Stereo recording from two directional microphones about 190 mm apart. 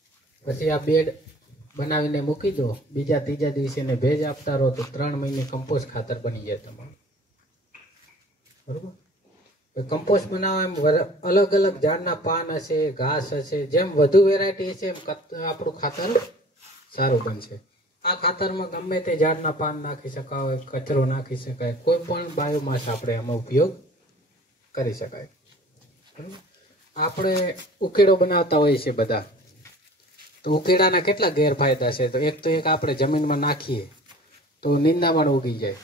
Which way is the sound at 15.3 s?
50° left (ahead or behind).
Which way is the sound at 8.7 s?
45° left (ahead or behind).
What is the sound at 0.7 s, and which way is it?
Speech, 50° left (ahead or behind).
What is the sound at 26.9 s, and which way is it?
Speech, 50° left (ahead or behind).